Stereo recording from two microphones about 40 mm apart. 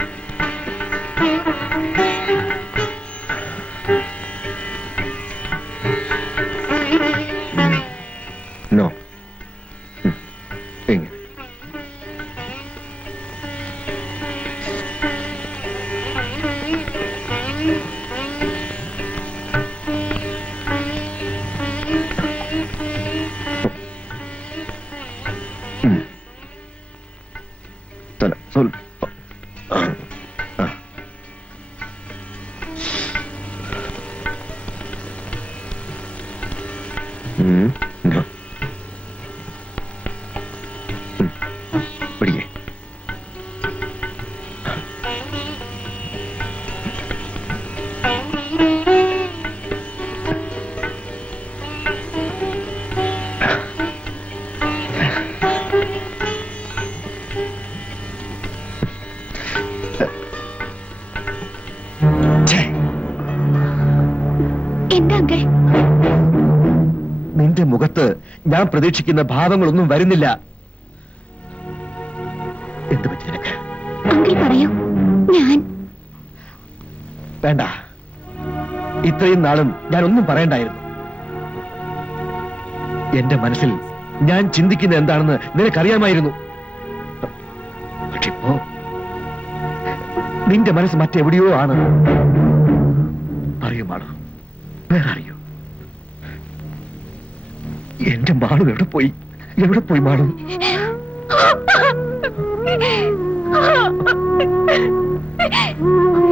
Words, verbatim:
No. ഇങ്ങനെ. തല സ്വൽപ്പ बढ़िया നിന്റെ മുഖത്ത് ഞാൻ പ്രതീക്ഷിക്കുന്ന ഭാവങ്ങളൊന്നും വരുന്നില്ല. എന്ത് പറ്റി നിനക്ക്? അങ്കിൾ പറയൂ. ഞാൻ വേണ്ട. ഇത്രയും നാളും ഞാൻ ഒന്നും പറയണ്ടായിരുന്നു. എന്റെ മനസ്സിൽ ഞാൻ ചിന്തിക്കുന്ന എന്താണെന്ന് നിനക്കറിയാമായിരുന്നു. പക്ഷെ ഇപ്പോ നിന്റെ മനസ്സ് മറ്റെവിടെയോ ആണ്. അറിയുമാണോ? വേറെ അറിയോ? എന്റെ മാളു എവിടെ പോയി? എവിടെ പോയി മാളു?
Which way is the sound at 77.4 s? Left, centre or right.
Left.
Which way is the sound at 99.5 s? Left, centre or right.
Left.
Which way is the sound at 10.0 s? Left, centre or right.
Left.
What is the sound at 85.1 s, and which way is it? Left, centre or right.
Speech, left.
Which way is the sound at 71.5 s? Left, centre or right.
Left.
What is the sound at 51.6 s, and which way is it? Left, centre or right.
Sitar, left.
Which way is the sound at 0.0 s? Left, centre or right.
Left.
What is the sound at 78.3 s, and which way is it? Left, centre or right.
Music, left.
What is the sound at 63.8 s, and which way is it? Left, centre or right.
Speech, left.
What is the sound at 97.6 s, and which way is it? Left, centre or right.
A man's voice, left.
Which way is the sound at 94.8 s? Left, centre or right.
Left.